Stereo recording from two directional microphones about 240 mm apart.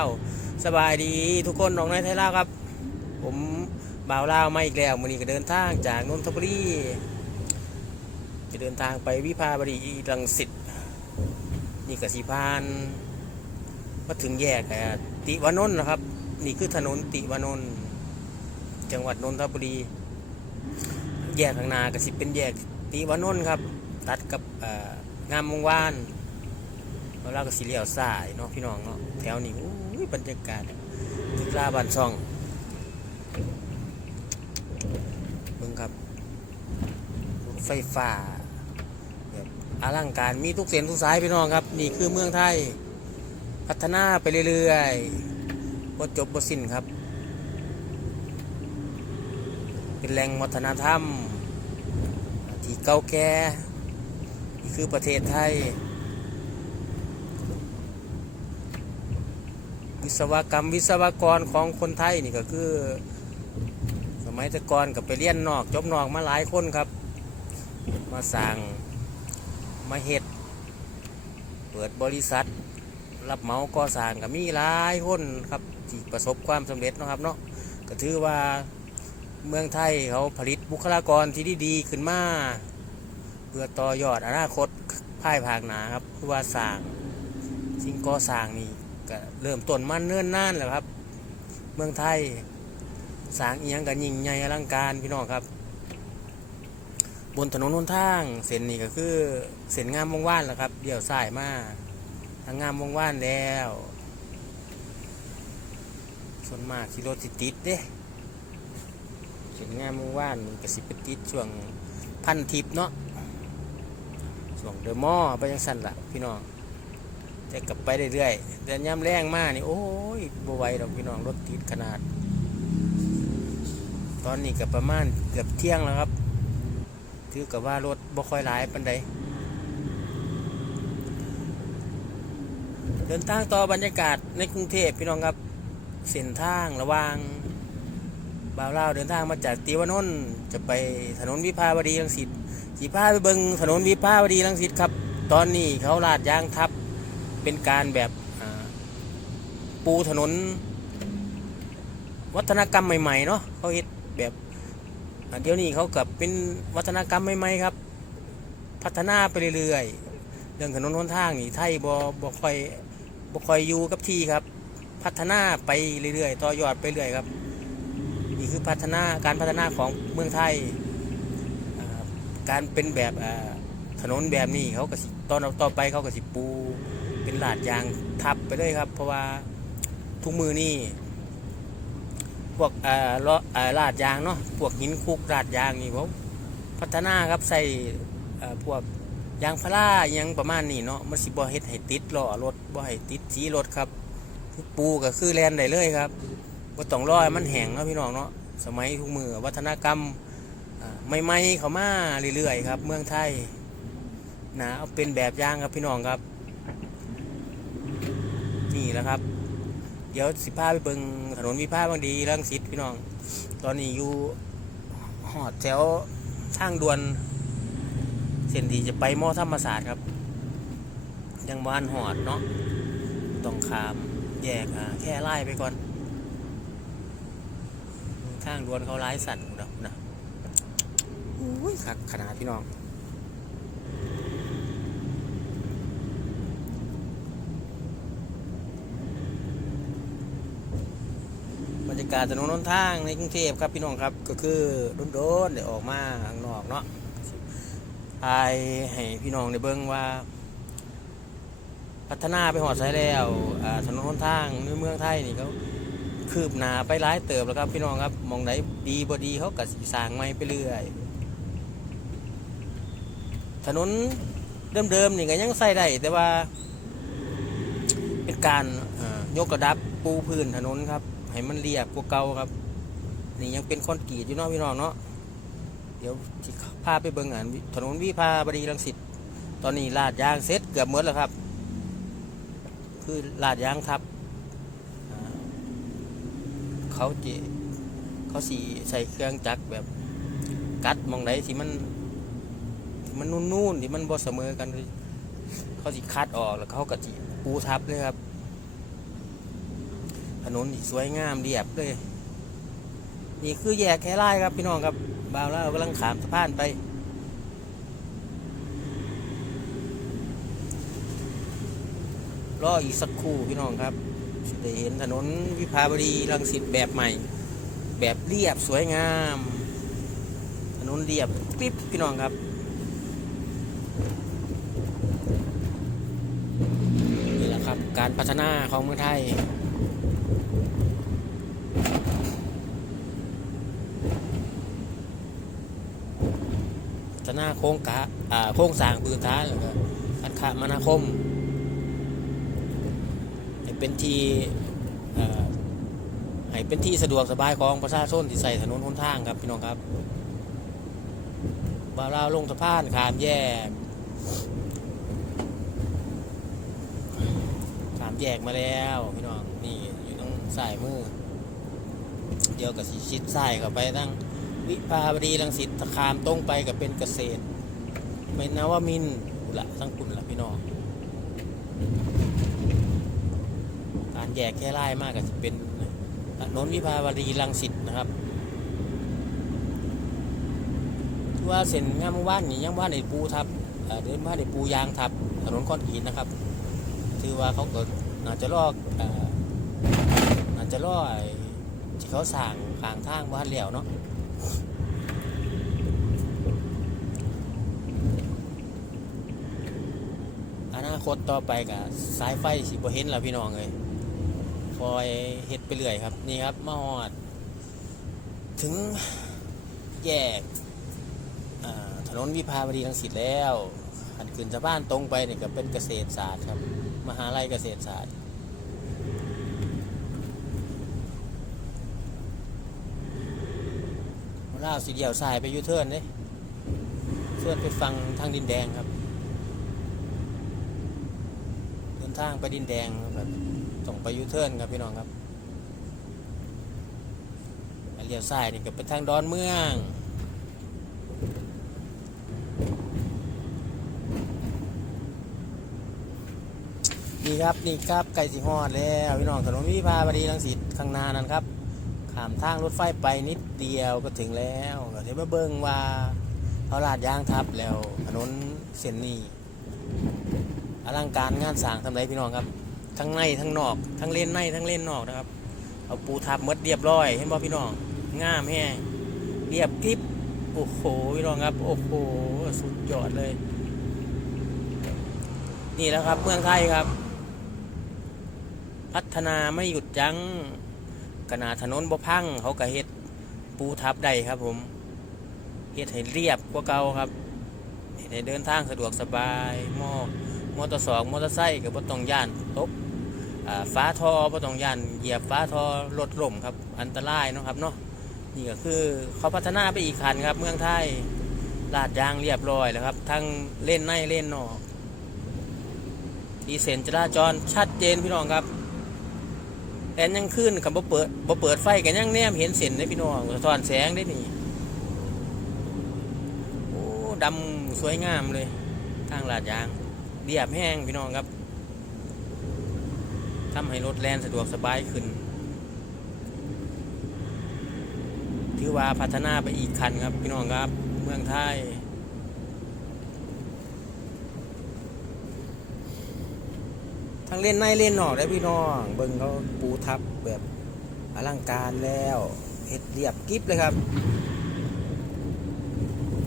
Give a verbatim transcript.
สบายดีทุกคนน้องในไทยลาวครับผมบ่าวลาวมาอีกแล้วมื้อนี้ก็เดินทางจากนนทบุรีจะเดินทางไปวิภาวดีรังสิตนี่ก็สิพานมาถึงแยกติวานนท์นะครับนี่คือถนนติวานนท์จังหวัดนนทบุรีแยกข้างหน้าก็สิเป็นแยกติวานนท์ครับตัดกับงามวงวานแล้วเราก็สิเลี้ยวซ้ายเนาะพี่น้องเนาะแถวนี้บรรยากาศตึกลาบ้านช่องมึงครับไฟฟ้าแบบอลังการมีทุกเส้นทุกสายพี่น้องครับนี่คือเมืองไทยพัฒนาไปเรื่อยๆบ่จบบ่สิ้นครับเป็นแหล่งวัฒนธรรมที่เก่าแก่นี่คือประเทศไทยวิศวกรรมวิศวกรของคนไทยนี่ก็คือสมัยแต่ก่อนกับไปเรียนนอกจบนอกมาหลายคนครับมาสร้างมาเฮ็ดเปิดบริษัทรับเหมาก่อสร้างก็มีหลายคนครับที่ประสบความสำเร็จนะครับเนาะก็ถือว่าเมืองไทยเขาผลิตบุคลากรที่ดีๆขึ้นมาเพื่อต่อยอดอนาคตภายภาคหน้าครับคือว่าสร้างสิ่งก่อสร้างนี่ก็เริ่มต้นมาเนิ่นนานแล้วครับเมืองไทยสร้างอีหยังก็ยิ่งใหญ่อลังการพี่น้องครับบนถนนหนทางเส้นนี้ก็คือเส้นงามวงวานแหละครับเดี่ยวซ้ายมาทางงามวงวานแล้วส่วนมากที่รถติดเด้เส้นงามวงวานก็สิไปติดช่วงพันทิพย์เนาะช่วงเดอะมอลล์ไปยังสั่นล่ะพี่น้องแต่กลับไปเรื่อยๆแต่ย่ำแรงมากนี่โอ้ยบ่ไหวดอกพี่น้องรถติดขนาดตอนนี้ก็ประมาณเกือบเที่ยงแล้วครับถือกับว่ารถบ่ค่อยหลายปานใดเดินทางต่อบรรยากาศในกรุงเทพพี่น้องครับเส้นทางระหว่างบ่าวลาวเดินทางมาจากติวานนท์จะไปถนนวิภาวดีรังสิตสิพาไปเบิ่งถนนวิภาวดีรังสิตครับตอนนี้เขาลาดยางทับเป็นการแบบปูถนนวัฒนกรรมใหม่ๆเนาะเขาเฮ็ดแบบเดี๋ยวนี้เขากับเป็นวัฒนกรรมใหม่ๆครับพัฒนาไปเรื่อยๆเรื่องถนนหนทางนี่ไทยบ่บ่ค่อยบ่ค่อยอยู่กับที่ครับพัฒนาไปเรื่อยๆต่อยอดไปเรื่อยครับนี่คือพัฒนาการพัฒนาของเมืองไทยการเป็นแบบถนนแบบนี้เขาก็สิตอนต่อไปเขาก็สิปูเป็นลาดยางทับไปเลยครับเพราะว่าทุกมือนี่พวกเอ่อล้อลาดยางเนาะพวกหินคุกลาดยางนี่เขาพัฒนาครับใส่พวกยางพารายังประมาณนี้เนาะมันสิบ่เฮ็ดให้ติดล้อรถบ่ให้ติดสีรถครับปูก็คือแล่นได้เลยครับบ่ต้องรอให้มันแห้งเนาะพี่น้องเนาะสมัยทุกมือวัฒนกรรมใหม่ๆเข้ามาเรื่อยๆครับเมืองไทยนะเอาเป็นแบบอย่างครับพี่น้องครับนี่แหละครับเดี๋ยวสิพาไปเบิ่งถนนวิภาวดีรังสิตพี่น้องตอนนี้อยู่หอดแถวทางด่วนเส้นที่จะไปมอธรรมศาสตร์ครับยังบ้านหอดเนาะต้องข้ามแยกแค่ไล่ไปก่อนทางด่วนเขาไล่สั่นนะนะอุ้ยคักขนาดพี่น้องบรรยากาศถนนหนทางในกรุงเทพครับพี่น้องครับก็คือโดนๆได้ออกมาข้างนอกเนาะไอให้พี่น้องได้เบิ่งว่าพัฒนาไปหอดใช้แล้วถนนหนทางในเมืองไทยนี่เขาคืบหน้าไปหลายเติบแล้วครับพี่น้องครับมองไหนดีบ่ดีเขาก็สร้างใหม่ไปเรื่อยถนนเดิมๆนี่ก็ยังใช้ได้แต่ว่าเป็นการยกระดับปูพื้นถนนครับให้มันเรียบกว่าเก่าครับนี่ยังเป็นคอนกรีตอยู่เนาะพี่น้องเนาะเดี๋ยวที่พาไปเบิ่งอ่านถนนวิภาวดีรังสิตตอนนี้ลาดยางเสร็จเกือบหมดแล้วครับคือลาดยางทับ เขาจะเขาสีใส่เครื่องจักรแบบกัดมองไหนที่มันมันนุ่นๆที่มันบ่เสมอกันเขาสิคัดออกแล้วเขาก็สิปูทับเลยครับถนนสวยงามเรียบเลยนี่คือแยกแค่ไร่ครับพี่น้องครับบ่าวแล้วเรากำลังขามสะพานไปรออีกสักครู่พี่น้องครับจะเห็นถนนวิภาวดีรังสิตแบบใหม่แบบเรียบสวยงามถนนเรียบปิ๊บพี่น้องครับนี่แหละครับการพัฒนาของเมืองไทยพัฒนาโครงการโครงสร้างพื้นฐานแล้วก็การคมนาคมให้เป็นที่ให้เป็นที่สะดวกสบายของประชาชนที่ใส่ถนนหนทางครับพี่น้องครับบ่าวลาวลงสะพานขามแยกขามแยกมาแล้วพี่น้องนี่อยู่ตรงซ้ายมือเดี๋ยวกับชิดซ้ายเข้าไปตั้งวิภาวดีรังสิตขามตรงไปกับเป็นเกษตรเป็นนวมินทร์ละทั้งคุณละพี่น้องการแยกแค่ไล่มากก็จะเป็นถนนวิภาวดีรังสิตนะครับว่าเส้นงามว่านนี่ยังว่าในปูทับเดินว่าในปูยางทับถนนคอนกรีตนะครับถือว่าเขาเกิดอาจจะลอกอาจจะล่อที่เขาสั่งขางทางบ้านเหลี่ยวเนาะอนาคตต่อไปกับสายไฟสิบ่เห็นแล้วพี่น้องเลยคอยเฮ็ดไปเรื่อยครับนี่ครับมาฮอดถึงแยกถนนวิภาวดีรังสิตแล้วหันขึ้นสะพานตรงไปเนี่ยก็เป็นเกษตรศาสตร์ครับมหาลัยเกษตรศาสตร์ล่าสีเดียวสายไปยูเทิร์นเลยเทิร์นไปฟังทางดินแดงครับเดินทางไปดินแดงครับส่งไปยูเทิร์นครับพี่น้องครับเลี้ยวซ้ายนี่ก็เป็นทางดอนเมืองนี่ครับนี่ครับไก่สีฮอดแล้วพี่น้องถนนวิภาวดีรังสิตข้างหน้านั่นครับข้ามทางรถไฟไปนิดเดียวก็ถึงแล้วเดี๋ยวมาเบิ่งว่าเขาลาดยางทับแล้วถนนเส้นนี้อลังการงานสร้างทำไรพี่น้องครับทั้งในทั้งนอกทั้งเลนในทั้งเลนนอกนะครับเอาปูทับหมดเรียบร้อยเห็นบ่พี่น้องงามแห้งเรียบกริบโอ้โหพี่น้องครับโอ้โหสุดยอดเลยนี่แล้วครับเมืองไทยครับพัฒนาไม่หยุดยั้งขนาดถนนบ่พังเขาก็เฮ็ดปูทับได้ครับผมเฮ็ดให้เรียบกว่าเก่าครับเฮ็ดให้เดินทางสะดวกสบายมอมอเตอร์สองมอเตอร์ไซค์ก็บ่ต้องย่านตกอ่าฟ้าท่อบ่ต้องย่านเหยียบฟ้าท่อรถล้มครับอันตรายเนาะครับเนาะนี่ก็คือเขาพัฒนาไปอีกขั้นครับเมืองไทยลาดยางเรียบร้อยแล้วครับทั้งเล่นในเล่นนอกดีเส้นจราจรชัดเจนพี่น้องครับแอนยังขึ้นกับบ่เปิดบ่เปิดไฟกันยังแนมเห็นเส้นได้พี่น้องสะท้อนแสงได้นี่โอ้ดำสวยงามเลยทางลาดยางเรียบแห้งพี่น้องครับทำให้รถแล่นสะดวกสบายขึ้นถือว่าพัฒนาไปอีกขั้นครับพี่น้องครับเมืองไทยทั้งเล่นในเล่นนอกได้พี่น้องเบิ่งเขาปูทับแบบอลังการแล้วเฮ็ดเรียบกิ๊บเลยครับ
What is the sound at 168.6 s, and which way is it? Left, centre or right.
Speech, centre.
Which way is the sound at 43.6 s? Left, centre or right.
Centre.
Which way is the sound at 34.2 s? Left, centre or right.
Centre.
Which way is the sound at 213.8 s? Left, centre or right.
Centre.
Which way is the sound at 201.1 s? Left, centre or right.
Centre.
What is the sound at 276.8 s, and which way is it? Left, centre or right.
Speech, centre.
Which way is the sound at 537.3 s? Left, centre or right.
Centre.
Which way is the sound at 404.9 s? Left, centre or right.
Left.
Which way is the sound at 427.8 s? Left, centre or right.
Centre.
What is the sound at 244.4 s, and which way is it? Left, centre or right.
Speech, left.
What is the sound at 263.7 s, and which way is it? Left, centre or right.
Speech, centre.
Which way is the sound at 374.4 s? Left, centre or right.
Left.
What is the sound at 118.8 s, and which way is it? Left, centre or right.
Speech, centre.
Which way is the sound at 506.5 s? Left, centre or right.
Centre.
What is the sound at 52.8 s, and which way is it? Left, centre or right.
Speech, centre.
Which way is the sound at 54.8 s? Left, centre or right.
Centre.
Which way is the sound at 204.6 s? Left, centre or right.
Centre.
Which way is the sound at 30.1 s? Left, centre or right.
Centre.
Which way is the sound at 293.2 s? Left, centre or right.
Centre.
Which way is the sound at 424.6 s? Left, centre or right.
Centre.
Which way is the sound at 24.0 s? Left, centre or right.
Centre.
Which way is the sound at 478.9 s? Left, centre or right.
Centre.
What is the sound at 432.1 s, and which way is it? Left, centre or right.
Speech, centre.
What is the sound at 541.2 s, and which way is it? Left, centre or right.
A man's voice, centre.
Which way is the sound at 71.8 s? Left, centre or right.
Centre.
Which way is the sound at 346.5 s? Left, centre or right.
Left.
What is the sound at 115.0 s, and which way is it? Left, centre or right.
Speech, centre.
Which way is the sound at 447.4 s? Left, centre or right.
Centre.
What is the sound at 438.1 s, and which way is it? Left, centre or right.
Speech, left.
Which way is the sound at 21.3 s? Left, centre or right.
Centre.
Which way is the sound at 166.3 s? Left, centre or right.
Centre.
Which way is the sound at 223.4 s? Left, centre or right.
Centre.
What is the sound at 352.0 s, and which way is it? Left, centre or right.
Speech, left.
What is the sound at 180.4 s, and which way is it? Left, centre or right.
Speech, centre.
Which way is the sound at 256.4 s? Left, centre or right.
Centre.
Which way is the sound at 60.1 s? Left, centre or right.
Centre.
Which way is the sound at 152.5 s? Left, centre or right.
Centre.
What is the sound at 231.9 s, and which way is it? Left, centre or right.
Speech, left.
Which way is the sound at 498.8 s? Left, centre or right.
Centre.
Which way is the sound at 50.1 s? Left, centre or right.
Centre.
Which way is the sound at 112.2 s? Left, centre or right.
Centre.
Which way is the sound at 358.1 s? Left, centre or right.
Left.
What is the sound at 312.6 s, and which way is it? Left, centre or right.
Speech, centre.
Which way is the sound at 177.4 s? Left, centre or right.
Centre.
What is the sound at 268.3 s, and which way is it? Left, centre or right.
Speech, centre.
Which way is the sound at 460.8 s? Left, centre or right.
Centre.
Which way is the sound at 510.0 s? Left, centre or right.
Centre.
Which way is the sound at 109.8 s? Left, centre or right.
Centre.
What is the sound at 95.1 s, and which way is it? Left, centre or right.
Speech, centre.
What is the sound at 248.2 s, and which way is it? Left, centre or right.
Speech, centre.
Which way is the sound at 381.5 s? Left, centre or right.
Left.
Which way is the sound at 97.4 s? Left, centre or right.
Left.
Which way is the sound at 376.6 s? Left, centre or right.
Left.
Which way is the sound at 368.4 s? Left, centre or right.
Left.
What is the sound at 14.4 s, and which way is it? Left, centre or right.
Speech, centre.